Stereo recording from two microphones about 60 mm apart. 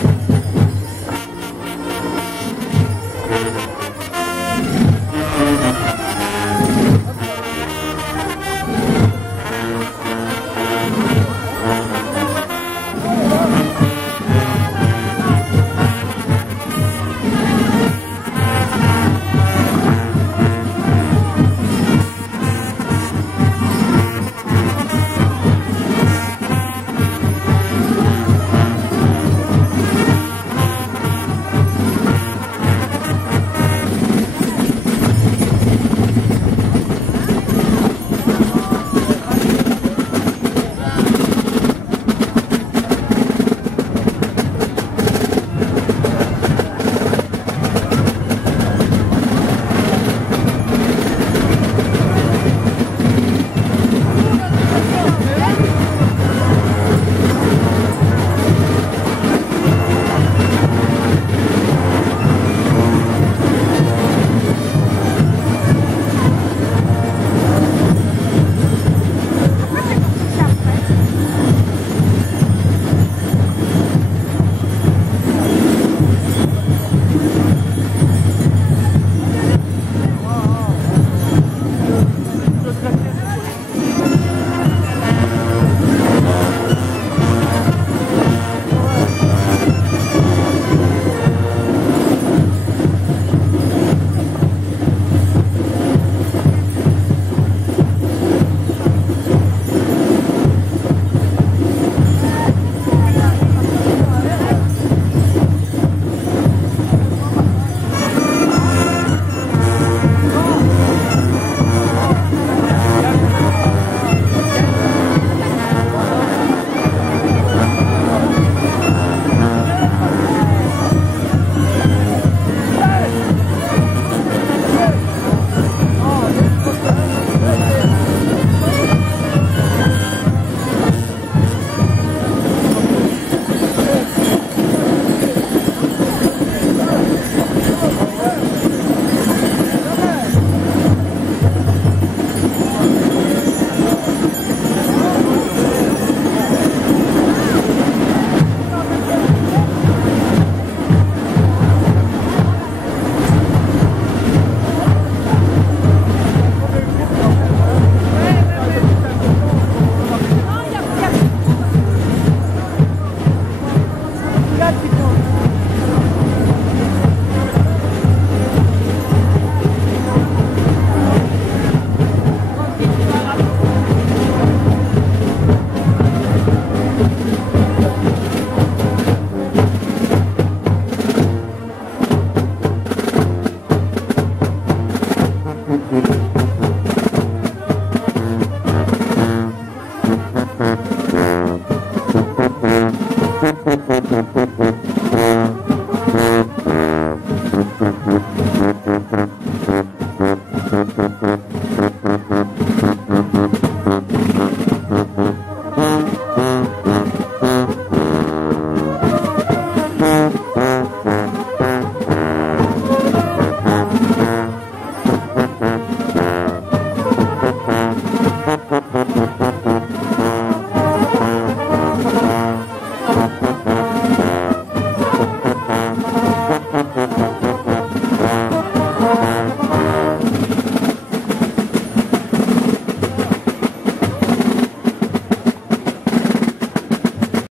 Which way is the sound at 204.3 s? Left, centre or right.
Left.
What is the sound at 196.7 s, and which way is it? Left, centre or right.
Music, left.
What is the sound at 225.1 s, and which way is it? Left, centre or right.
Music, left.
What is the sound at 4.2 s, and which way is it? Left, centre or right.
Vehicle, centre.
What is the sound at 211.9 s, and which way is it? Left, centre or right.
Music, left.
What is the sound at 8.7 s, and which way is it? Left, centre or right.
Music, left.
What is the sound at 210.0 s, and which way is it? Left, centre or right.
Brass instrument, left.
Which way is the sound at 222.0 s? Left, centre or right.
Left.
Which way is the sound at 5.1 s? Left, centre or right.
Centre.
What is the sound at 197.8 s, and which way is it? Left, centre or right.
Music, left.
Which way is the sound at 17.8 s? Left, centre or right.
Left.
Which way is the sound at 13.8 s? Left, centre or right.
Left.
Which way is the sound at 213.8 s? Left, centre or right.
Left.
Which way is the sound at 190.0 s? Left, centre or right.
Left.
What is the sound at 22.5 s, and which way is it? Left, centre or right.
Music, left.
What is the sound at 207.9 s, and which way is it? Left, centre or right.
Music, left.